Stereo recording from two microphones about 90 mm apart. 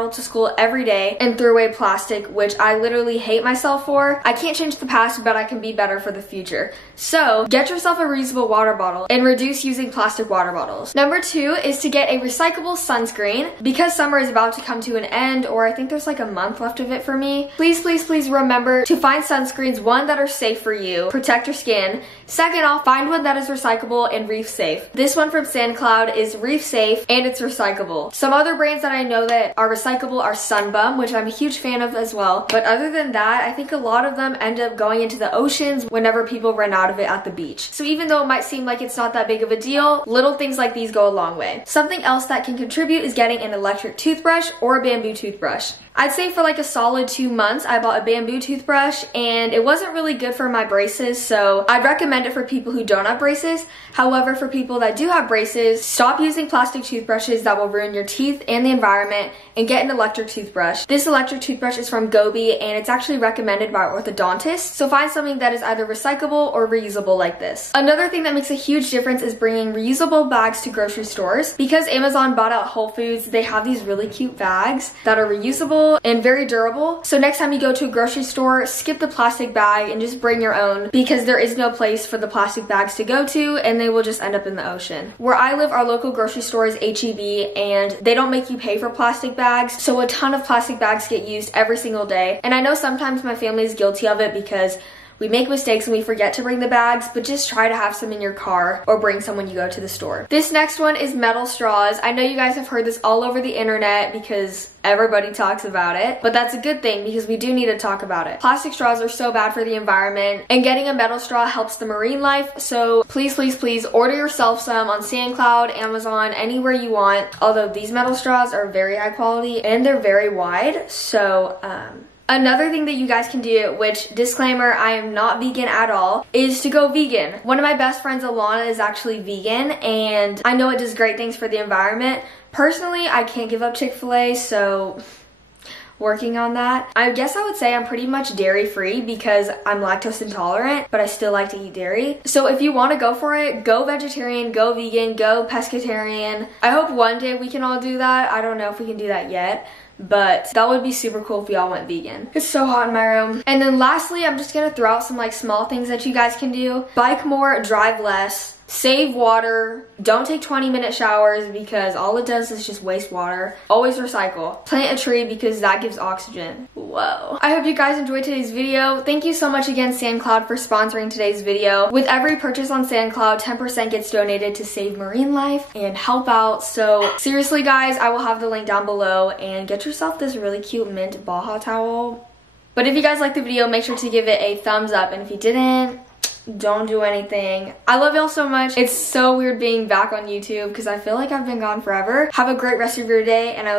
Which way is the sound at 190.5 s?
15° left (ahead or behind).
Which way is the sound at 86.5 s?
Centre (ahead or behind).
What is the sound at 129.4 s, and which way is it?
A woman's voice, 15° left (ahead or behind).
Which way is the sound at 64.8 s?
5° left (ahead or behind).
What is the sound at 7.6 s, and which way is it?
A woman's voice, 5° left (ahead or behind).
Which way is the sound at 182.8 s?
5° left (ahead or behind).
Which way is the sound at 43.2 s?
10° left (ahead or behind).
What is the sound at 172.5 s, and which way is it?
A woman's voice, 15° left (ahead or behind).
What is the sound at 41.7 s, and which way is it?
A woman's voice, centre (ahead or behind).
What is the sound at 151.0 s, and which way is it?
A woman's voice, 15° left (ahead or behind).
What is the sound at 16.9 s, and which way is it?
A woman's voice, 5° left (ahead or behind).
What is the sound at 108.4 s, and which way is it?
Speech, 5° left (ahead or behind).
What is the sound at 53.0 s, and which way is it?
A woman's voice, 5° left (ahead or behind).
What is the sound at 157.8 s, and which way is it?
A woman's voice, 5° left (ahead or behind).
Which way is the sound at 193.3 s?
5° left (ahead or behind).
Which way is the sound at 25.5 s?
10° left (ahead or behind).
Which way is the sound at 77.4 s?
15° left (ahead or behind).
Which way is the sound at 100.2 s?
10° left (ahead or behind).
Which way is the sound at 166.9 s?
5° left (ahead or behind).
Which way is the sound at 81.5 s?
15° left (ahead or behind).